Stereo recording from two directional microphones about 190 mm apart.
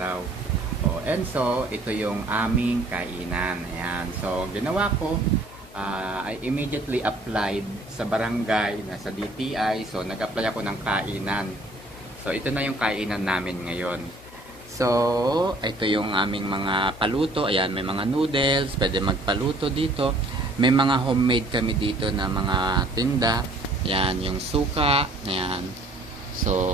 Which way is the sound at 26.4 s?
40° right (ahead or behind).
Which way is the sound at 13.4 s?
5° right (ahead or behind).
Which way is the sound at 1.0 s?
10° right (ahead or behind).